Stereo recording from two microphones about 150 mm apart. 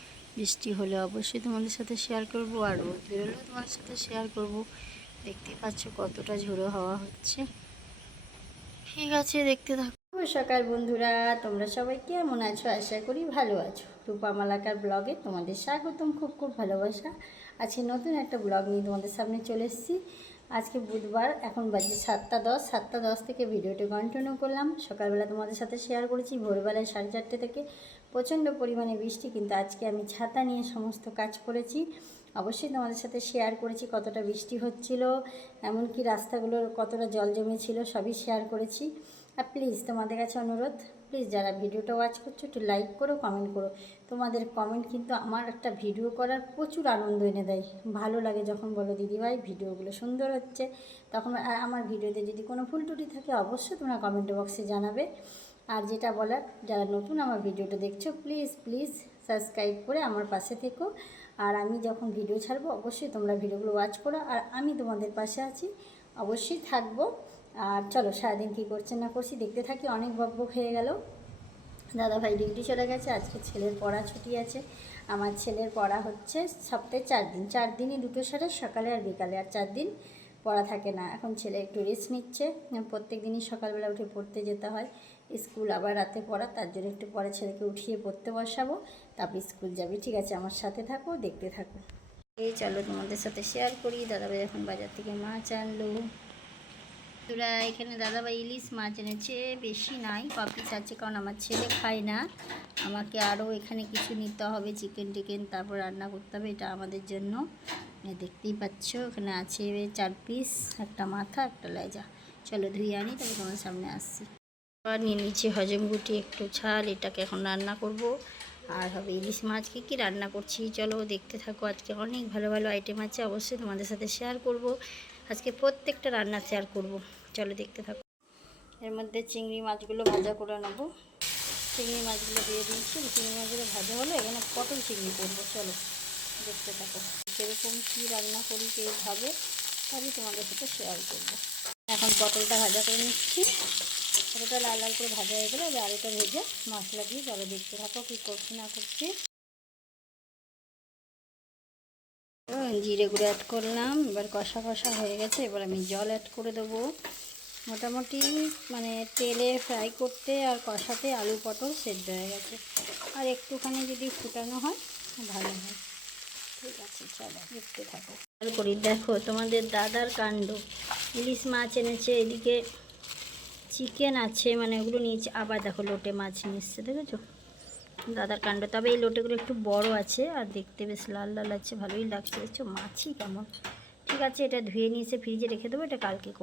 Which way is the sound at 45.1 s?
10° left (ahead or behind).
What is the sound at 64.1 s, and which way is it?
A woman's voice, 15° left (ahead or behind).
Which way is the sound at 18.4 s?
20° left (ahead or behind).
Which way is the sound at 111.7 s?
Centre (ahead or behind).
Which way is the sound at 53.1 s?
15° left (ahead or behind).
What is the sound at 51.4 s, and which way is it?
A woman's voice, 15° left (ahead or behind).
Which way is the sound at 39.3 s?
10° left (ahead or behind).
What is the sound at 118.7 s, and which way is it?
Speech, 20° left (ahead or behind).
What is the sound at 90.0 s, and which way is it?
A woman's voice, 15° left (ahead or behind).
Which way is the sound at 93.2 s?
15° left (ahead or behind).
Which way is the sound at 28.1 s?
10° left (ahead or behind).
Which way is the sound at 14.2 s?
15° left (ahead or behind).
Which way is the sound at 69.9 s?
15° left (ahead or behind).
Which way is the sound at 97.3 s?
5° left (ahead or behind).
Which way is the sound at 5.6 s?
5° right (ahead or behind).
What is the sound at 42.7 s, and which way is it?
A woman's voice, 15° left (ahead or behind).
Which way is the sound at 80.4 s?
15° left (ahead or behind).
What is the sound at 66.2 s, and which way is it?
A woman's voice, 10° left (ahead or behind).